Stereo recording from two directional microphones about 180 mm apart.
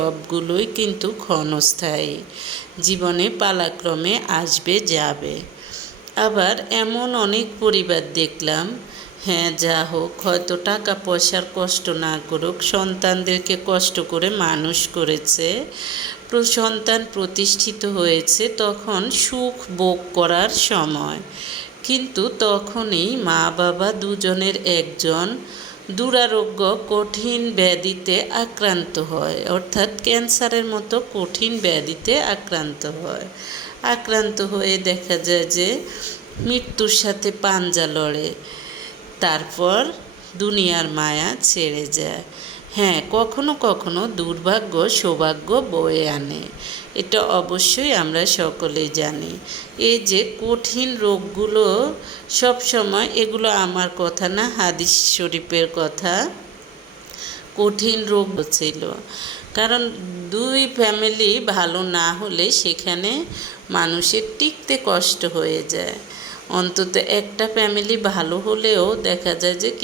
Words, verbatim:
সবগুলোই কিন্তু ক্ষণস্থায়ী, জীবনে পালাক্রমে আসবে যাবে। আবার এমন অনেক পরিবার দেখলাম, হ্যাঁ যা হোক, হয়তো টাকা পয়সার কষ্ট না করুক, সন্তানদেরকে কষ্ট করে মানুষ করেছে, সন্তান প্রতিষ্ঠিত হয়েছে, তখন সুখ ভোগ করার সময়। কিন্তু তখনই মা বাবা দুজনের একজন দুরারোগ্য কঠিন ব্যাধিতে আক্রান্ত হয়, অর্থাৎ ক্যান্সারের মতো কঠিন ব্যাধিতে আক্রান্ত হয়। আক্রান্ত হয়ে দেখা যায় যে মৃত্যুর সাথে পাঞ্জা লড়ে, তারপর দুনিয়ার মায়া ছেড়ে যায়। হ্যাঁ, কখনো কখনো দুর্ভাগ্য সৌভাগ্য বয়ে আনে, এটা অবশ্যই আমরা সকলেই জানি। এই যে কঠিন রোগগুলো সবসময়, এগুলো আমার কথা না, হাদিস শরীফের কথা, কঠিন রোগ ছিল। কারণ দুই ফ্যামিলি ভালো না হলে সেখানে মানুষের টিকতে কষ্ট হয়ে যায়। অন্তত একটা ফ্যামিলি ভালো হলেও দেখা যায় যে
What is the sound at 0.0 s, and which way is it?
A man's voice, 30° right (ahead or behind).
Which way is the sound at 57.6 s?
20° right (ahead or behind).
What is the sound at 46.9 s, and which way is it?
A man's voice, 25° right (ahead or behind).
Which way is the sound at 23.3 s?
25° right (ahead or behind).